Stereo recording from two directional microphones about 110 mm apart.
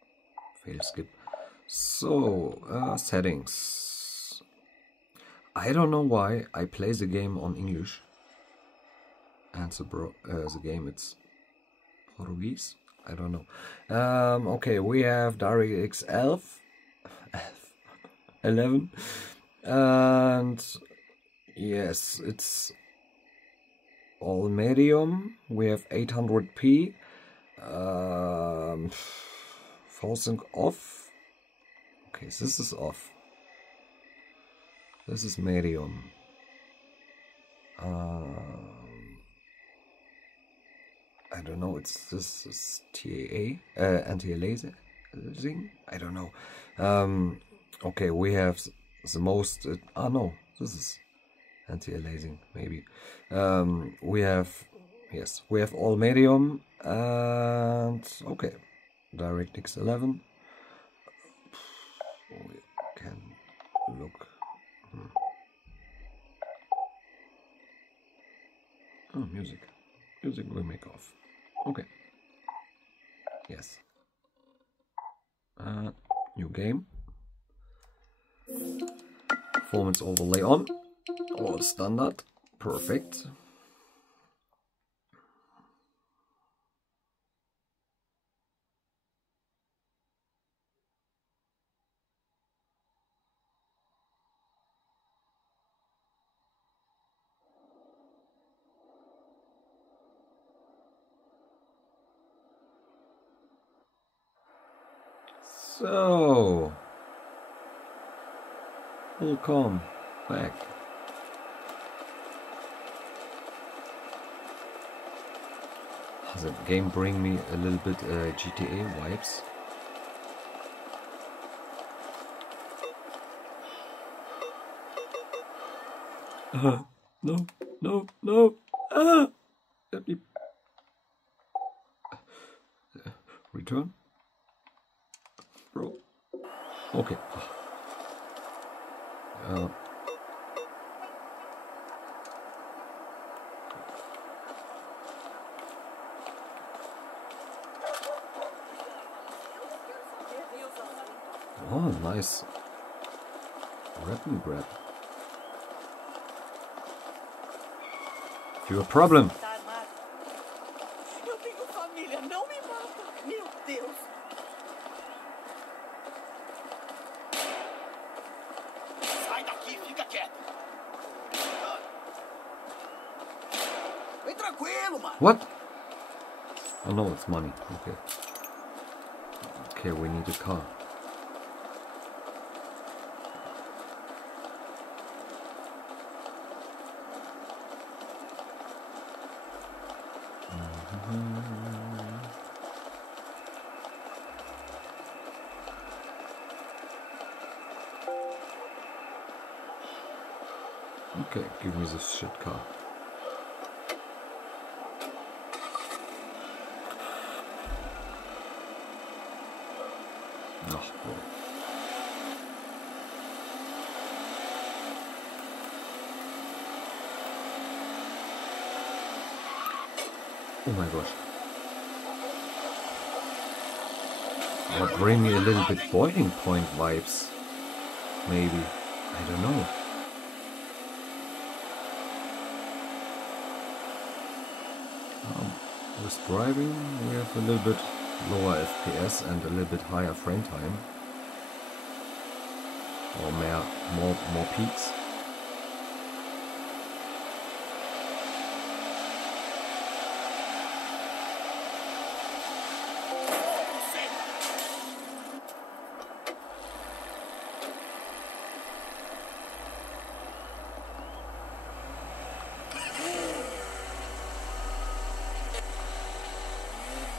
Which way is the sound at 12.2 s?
15° left (ahead or behind).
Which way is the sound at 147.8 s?
5° right (ahead or behind).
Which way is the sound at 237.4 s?
5° right (ahead or behind).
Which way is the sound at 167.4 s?
10° right (ahead or behind).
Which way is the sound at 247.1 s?
5° right (ahead or behind).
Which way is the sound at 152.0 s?
15° left (ahead or behind).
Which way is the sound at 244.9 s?
5° right (ahead or behind).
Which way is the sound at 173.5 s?
10° right (ahead or behind).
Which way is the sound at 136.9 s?
15° left (ahead or behind).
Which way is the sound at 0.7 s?
15° left (ahead or behind).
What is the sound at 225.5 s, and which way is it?
Speech, 5° right (ahead or behind).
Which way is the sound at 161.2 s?
10° right (ahead or behind).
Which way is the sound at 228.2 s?
5° right (ahead or behind).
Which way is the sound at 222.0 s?
10° right (ahead or behind).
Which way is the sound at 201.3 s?
15° left (ahead or behind).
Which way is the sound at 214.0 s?
5° right (ahead or behind).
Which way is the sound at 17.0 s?
20° left (ahead or behind).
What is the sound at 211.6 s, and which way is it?
Vehicle, 5° right (ahead or behind).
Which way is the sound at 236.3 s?
50° left (ahead or behind).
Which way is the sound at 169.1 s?
10° right (ahead or behind).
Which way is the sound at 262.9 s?
5° right (ahead or behind).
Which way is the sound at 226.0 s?
15° left (ahead or behind).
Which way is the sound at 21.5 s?
15° left (ahead or behind).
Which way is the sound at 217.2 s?
10° right (ahead or behind).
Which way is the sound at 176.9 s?
15° left (ahead or behind).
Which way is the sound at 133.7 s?
15° left (ahead or behind).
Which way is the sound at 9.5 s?
20° left (ahead or behind).